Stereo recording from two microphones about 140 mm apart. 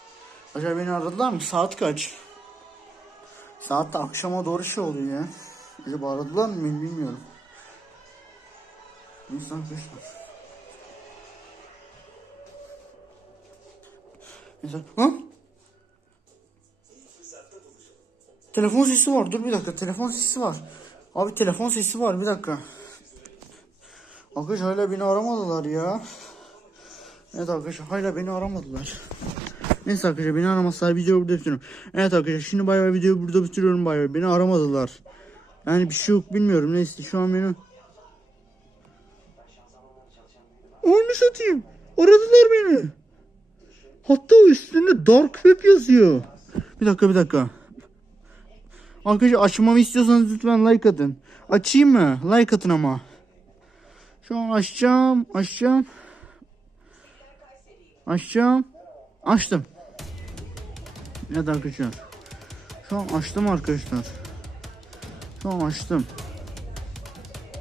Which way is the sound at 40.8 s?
5° left (ahead or behind).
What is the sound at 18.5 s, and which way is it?
Speech, 15° left (ahead or behind).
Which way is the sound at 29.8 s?
15° left (ahead or behind).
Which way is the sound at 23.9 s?
5° right (ahead or behind).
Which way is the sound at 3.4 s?
15° left (ahead or behind).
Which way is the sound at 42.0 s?
5° left (ahead or behind).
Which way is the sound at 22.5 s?
15° left (ahead or behind).